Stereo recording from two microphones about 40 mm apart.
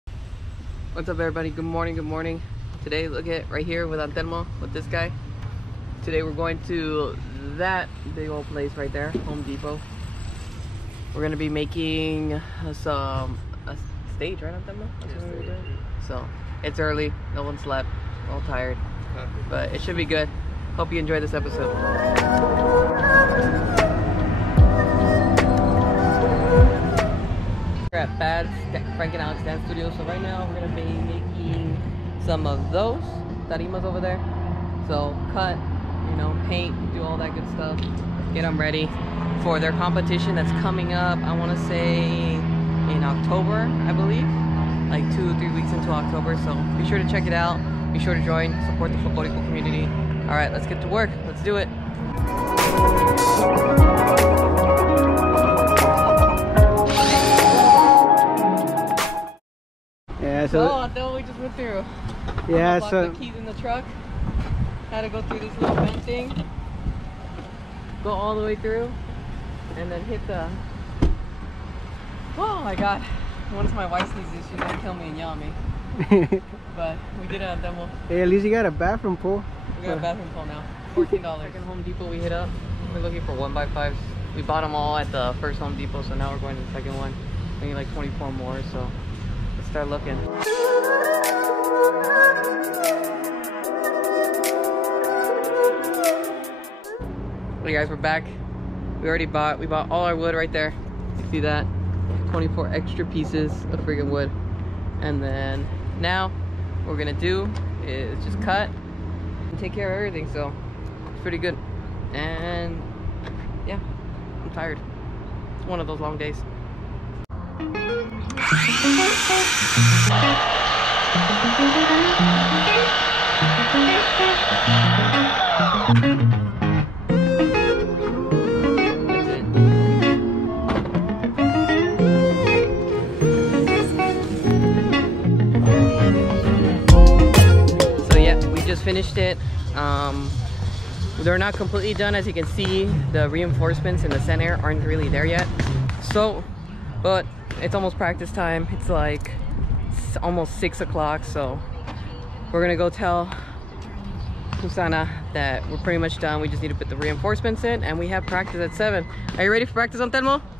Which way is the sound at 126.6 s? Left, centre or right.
Centre.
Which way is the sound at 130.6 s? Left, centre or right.
Centre.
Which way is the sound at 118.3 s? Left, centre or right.
Centre.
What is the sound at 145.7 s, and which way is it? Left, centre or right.
Music, left.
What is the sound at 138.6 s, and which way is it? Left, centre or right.
Speech, centre.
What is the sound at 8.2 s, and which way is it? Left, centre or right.
Speech, left.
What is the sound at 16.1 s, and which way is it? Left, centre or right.
Speech, left.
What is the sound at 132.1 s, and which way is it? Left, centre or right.
Music, centre.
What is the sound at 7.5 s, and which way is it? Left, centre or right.
Speech, centre.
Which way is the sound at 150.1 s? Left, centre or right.
Left.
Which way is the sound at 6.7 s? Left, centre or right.
Left.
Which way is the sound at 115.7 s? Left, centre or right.
Left.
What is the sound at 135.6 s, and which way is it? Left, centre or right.
Music, centre.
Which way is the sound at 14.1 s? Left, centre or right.
Left.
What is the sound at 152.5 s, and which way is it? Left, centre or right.
Speech, left.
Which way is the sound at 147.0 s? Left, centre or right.
Centre.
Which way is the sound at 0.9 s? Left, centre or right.
Centre.